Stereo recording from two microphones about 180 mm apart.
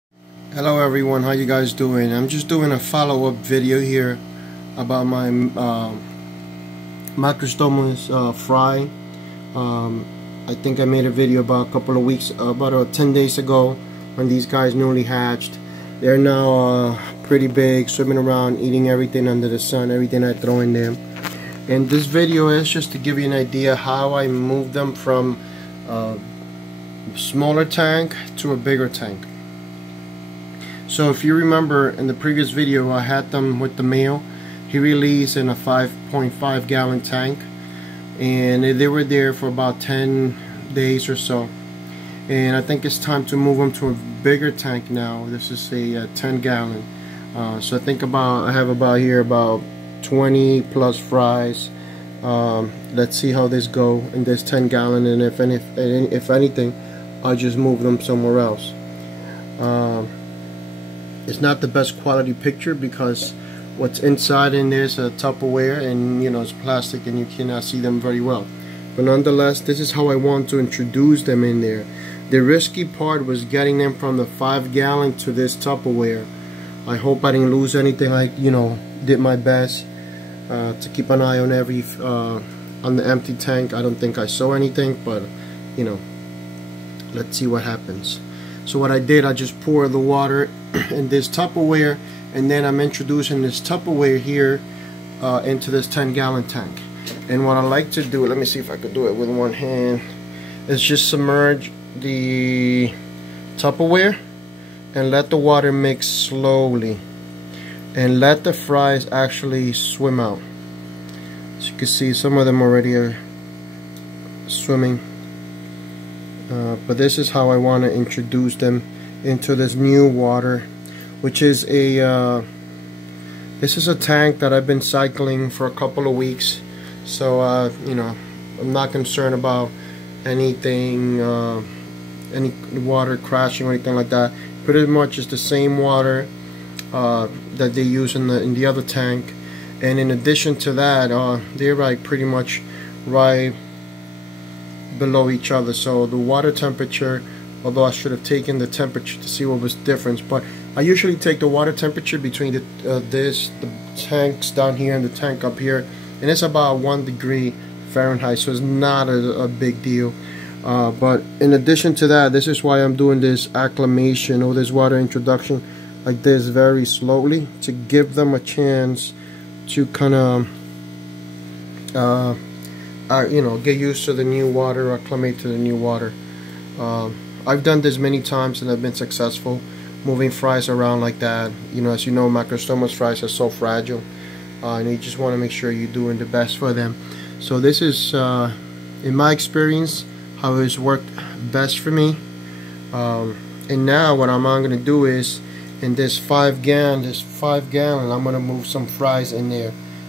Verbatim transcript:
Hello everyone, how you guys doing? I'm just doing a follow-up video here about my uh, macrostomus uh, fry. Um, I think I made a video about a couple of weeks, uh, about uh, ten days ago, when these guys newly hatched. They're now uh, pretty big, swimming around, eating everything under the sun, everything I throw in them. And this video is just to give you an idea how I moved them from a smaller tank to a bigger tank. So if you remember in the previous video, I had them with the male. He released in a five point five gallon tank, and they were there for about ten days or so. And I think it's time to move them to a bigger tank now. This is a, a ten gallon. Uh, so I think about I have about here about twenty plus fries. Um, let's see how this go in this ten gallon, and if any, if anything, I'll just move them somewhere else. Um, It's not the best quality picture because what's inside in there is a Tupperware, and you know it's plastic and you cannot see them very well. But nonetheless, this is how I want to introduce them in there. The risky part was getting them from the five gallon to this Tupperware. I hope I didn't lose anything. I you know did my best uh, to keep an eye on every uh, on the empty tank. I don't think I saw anything, but you know, let's see what happens. So what I did, I just poured the water in this Tupperware, and then I'm introducing this Tupperware here uh, into this ten gallon tank. And what I like to do, let me see if I can do it with one hand, is just submerge the Tupperware and let the water mix slowly, and let the fries actually swim out. As you can see, some of them already are swimming. Uh, but this is how I want to introduce them into this new water, which is a uh, this is a tank that I've been cycling for a couple of weeks. So uh, you know, I'm not concerned about anything, uh, any water crashing or anything like that. Pretty much it's the same water uh, that they use in the in the other tank, and in addition to that, uh, they're like pretty much right below each other. So the water temperature, although I should have taken the temperature to see what was the difference, but I usually take the water temperature between the, uh, this, the tanks down here and the tank up here, and it's about one degree Fahrenheit, so it's not a, a big deal. Uh, but in addition to that, this is why I'm doing this acclimation or this water introduction like this very slowly, to give them a chance to kind of uh, uh, you know, get used to the new water, acclimate to the new water. Um, I've done this many times and I've been successful moving fries around like that. You know, as you know, macrostomus fries are so fragile, uh, and you just want to make sure you're doing the best for them. So this is, uh, in my experience, how it's worked best for me. Um, and now what I'm going to do is, in this five gallon, this five gallon, I'm going to move some fries in there.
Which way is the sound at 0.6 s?
Centre (ahead or behind).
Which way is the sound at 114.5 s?
10° left (ahead or behind).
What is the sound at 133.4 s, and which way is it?
Speech, 5° left (ahead or behind).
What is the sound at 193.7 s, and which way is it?
Speech, 5° left (ahead or behind).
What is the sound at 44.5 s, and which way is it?
Speech, 10° left (ahead or behind).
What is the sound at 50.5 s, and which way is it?
Speech, 10° left (ahead or behind).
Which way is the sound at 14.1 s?
15° left (ahead or behind).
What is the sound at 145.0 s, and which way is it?
Speech, 5° left (ahead or behind).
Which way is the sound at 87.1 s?
5° left (ahead or behind).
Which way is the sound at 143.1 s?
5° left (ahead or behind).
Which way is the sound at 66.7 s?
Centre (ahead or behind).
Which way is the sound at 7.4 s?
35° left (ahead or behind).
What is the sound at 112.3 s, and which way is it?
Speech, 10° left (ahead or behind).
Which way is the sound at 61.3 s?
5° left (ahead or behind).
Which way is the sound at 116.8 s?
10° left (ahead or behind).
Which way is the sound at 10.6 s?
40° left (ahead or behind).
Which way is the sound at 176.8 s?
5° left (ahead or behind).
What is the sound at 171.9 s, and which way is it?
Speech, 10° left (ahead or behind).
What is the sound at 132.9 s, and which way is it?
Mantra, 5° left (ahead or behind).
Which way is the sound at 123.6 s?
10° left (ahead or behind).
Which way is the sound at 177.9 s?
Centre (ahead or behind).